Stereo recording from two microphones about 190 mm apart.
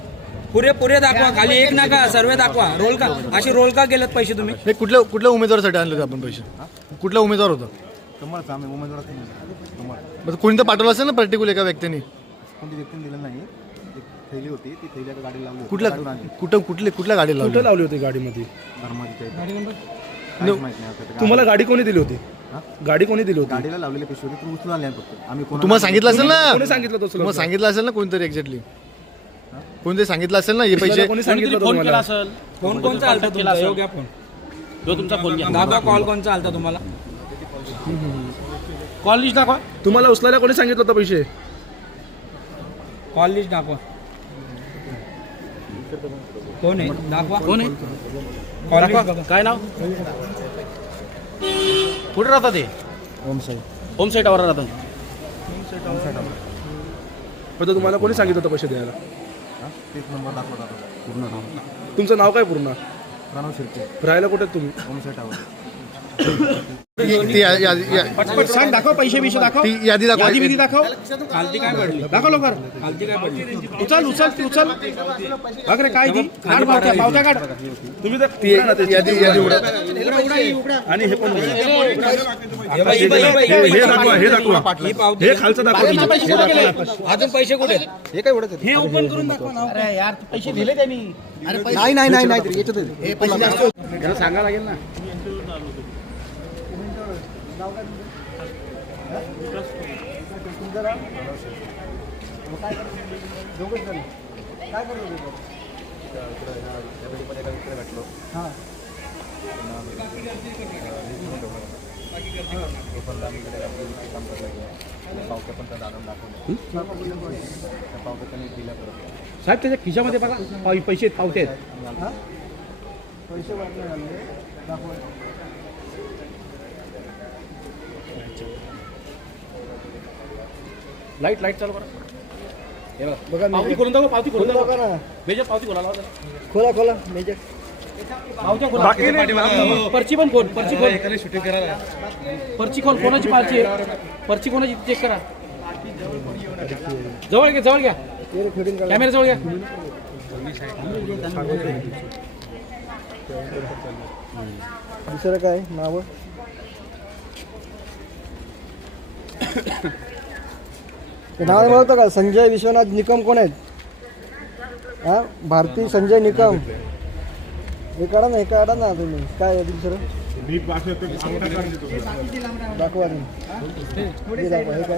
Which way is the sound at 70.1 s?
45° left (ahead or behind).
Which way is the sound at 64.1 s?
55° right (ahead or behind).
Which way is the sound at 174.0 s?
55° left (ahead or behind).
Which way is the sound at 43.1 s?
85° left.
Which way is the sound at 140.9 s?
50° left (ahead or behind).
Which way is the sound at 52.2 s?
35° left (ahead or behind).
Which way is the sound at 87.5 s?
50° left (ahead or behind).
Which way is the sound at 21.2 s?
45° right (ahead or behind).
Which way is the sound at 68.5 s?
45° left (ahead or behind).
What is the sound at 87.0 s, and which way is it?
Speech, 55° left (ahead or behind).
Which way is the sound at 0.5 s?
60° left (ahead or behind).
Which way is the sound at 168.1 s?
35° right (ahead or behind).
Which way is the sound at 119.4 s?
60° right (ahead or behind).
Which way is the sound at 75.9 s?
50° left (ahead or behind).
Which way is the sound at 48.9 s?
35° left (ahead or behind).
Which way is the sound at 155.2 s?
30° right (ahead or behind).